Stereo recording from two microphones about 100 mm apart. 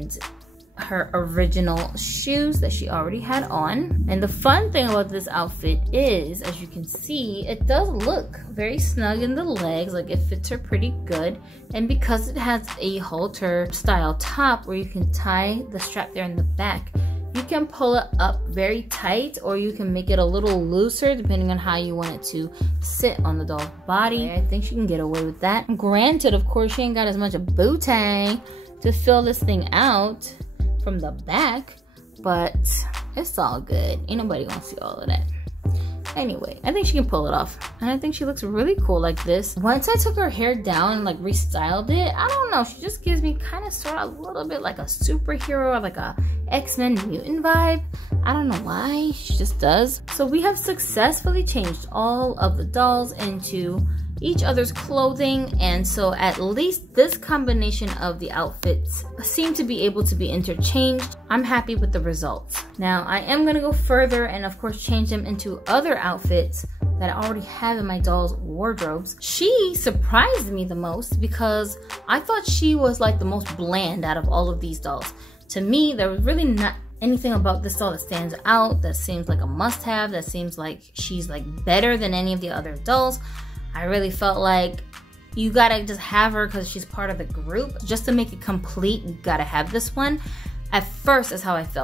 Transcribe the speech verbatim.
her original shoes that she already had on. And the fun thing about this outfit is, as you can see, it does look very snug in the legs, like it fits her pretty good. And because it has a halter style top where you can tie the strap there in the back, you can pull it up very tight, or you can make it a little looser depending on how you want it to sit on the doll's body. I think she can get away with that. Granted, of course, she ain't got as much booty to fill this thing out from the back, but it's all good. Ain't nobody gonna see all of that. Anyway, I think she can pull it off, and I think she looks really cool like this. Once I took her hair down and like restyled it, I don't know, she just gives me kind of sort of a little bit like a superhero, like a X-Men mutant vibe. I don't know why, she just does. So we have successfully changed all of the dolls into each other's clothing, and so at least this combination of the outfits seem to be able to be interchanged. I'm happy with the results. Now I am gonna go further and of course change them into other outfits that I already have in my doll's wardrobes. She surprised me the most because I thought she was like the most bland out of all of these dolls. To me, there was really not anything about this doll that stands out, that seems like a must-have, that seems like she's like better than any of the other dolls. I really felt like you gotta just have her because she's part of the group. Just to make it complete, you gotta have this one. At first, is how I felt.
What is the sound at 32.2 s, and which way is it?
Speech, 25° right (ahead or behind).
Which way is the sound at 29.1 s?
90° right.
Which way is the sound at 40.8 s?
70° right (ahead or behind).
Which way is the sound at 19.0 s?
20° right (ahead or behind).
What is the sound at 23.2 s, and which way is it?
Speech, 10° right (ahead or behind).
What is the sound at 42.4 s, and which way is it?
Speech, 30° right (ahead or behind).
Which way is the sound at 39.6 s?
25° right (ahead or behind).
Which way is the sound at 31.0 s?
80° right.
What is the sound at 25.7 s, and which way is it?
Speech, 90° right.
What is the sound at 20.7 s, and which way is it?
Speech, 65° right (ahead or behind).